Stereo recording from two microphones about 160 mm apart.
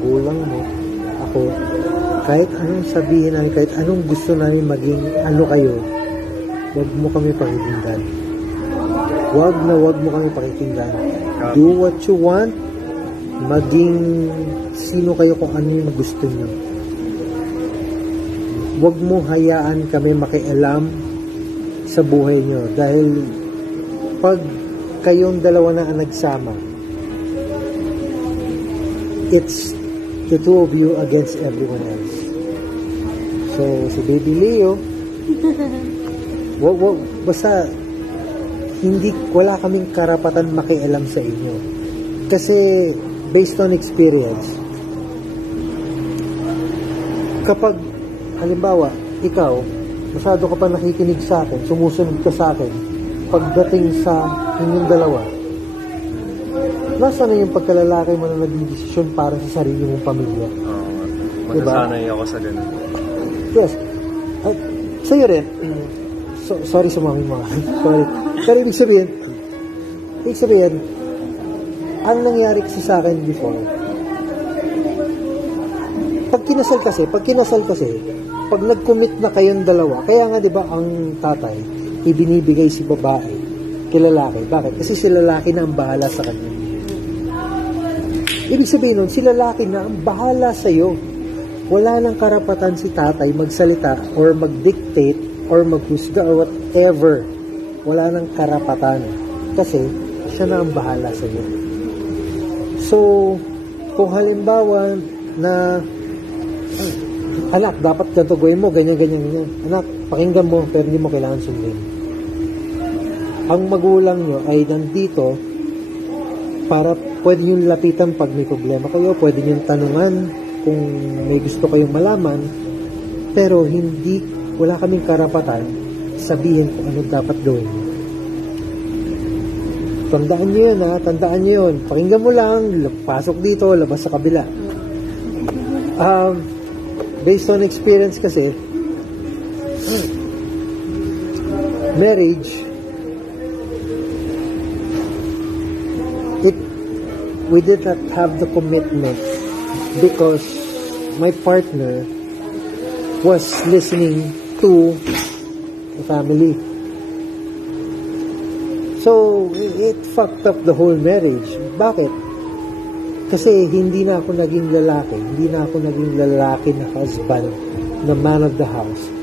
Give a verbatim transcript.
Gulang mo, ako, kahit anong sabihin namin, kahit anong gusto namin maging ano kayo, wag mo kami pakikinggan. Wag na wag mo kami pakikinggan. Do what you want, maging sino kayo kung ano yung gusto nyo. Wag mo hayaan kami makialam sa buhay nyo. Dahil pag kayong dalawa na ang nagsama, it's the two of you against everyone else. So, si Baby Leo, wag, wag, basta, hindi, wala kaming karapatan makialam sa inyo. Kasi, based on experience, kapag, halimbawa, ikaw, masyado ka pa nakikinig sa akin, sumusunod ka sa akin, pagdating sa inyong dalawa, nasa na yung pagkalalaki mo na naging desisyon para sa sarili mong pamilya? Oo. Uh, Magsasanay diba? Ako sa ganun. Yes. At sa'yo rin, so, sorry sa mami mga. Sorry. Pero ibig sabihin, ibig sabihin, ang nangyari kasi sa akin before, pag kinasal kasi, pag kinasal kasi, pag nag-commit na kayong dalawa, kaya nga diba ang tatay, ibinibigay si babae kay lalaki. Bakit? Kasi si lalaki na ang bahala sa kanya. Ibig sabihin nun, si lalaki na ang bahala sa'yo. Wala nang karapatan si tatay magsalita or mag-dictate or maghusga or whatever. Wala nang karapatan. Kasi siya na ang bahala sa'yo. So, kung halimbawa na anak, dapat ganito gawin mo, ganyan, ganyan, ganyan. Anak, pakinggan mo, pero hindi mo kailangan sundin. Ang magulang nyo ay nandito para pwede nyo lapitan pag may problema kayo, pwede nyo tanungan kung may gusto kayong malaman, pero hindi, wala kaming karapatan sabihin kung ano dapat gawin. Tandaan nyo yun, ha? Tandaan nyo yun. Pakinggan mo lang, pasok dito, labas sa kabila. Um, based on experience kasi, marriage, it, we did not have the commitment because my partner was listening to the family. So, it fucked up the whole marriage. Bakit? Kasi hindi na ako naging lalaki. Hindi na ako naging lalaki na husband, na man of the house.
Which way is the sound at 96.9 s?
20° left (ahead or behind).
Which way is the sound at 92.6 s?
20° left (ahead or behind).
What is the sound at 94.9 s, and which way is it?
Speech, 25° left (ahead or behind).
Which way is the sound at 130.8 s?
20° left (ahead or behind).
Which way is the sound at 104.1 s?
25° left (ahead or behind).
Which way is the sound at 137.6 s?
20° left (ahead or behind).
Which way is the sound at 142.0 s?
20° left (ahead or behind).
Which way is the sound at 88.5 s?
20° left (ahead or behind).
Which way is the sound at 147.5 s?
20° left (ahead or behind).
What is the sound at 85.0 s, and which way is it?
A woman's voice, 20° left (ahead or behind).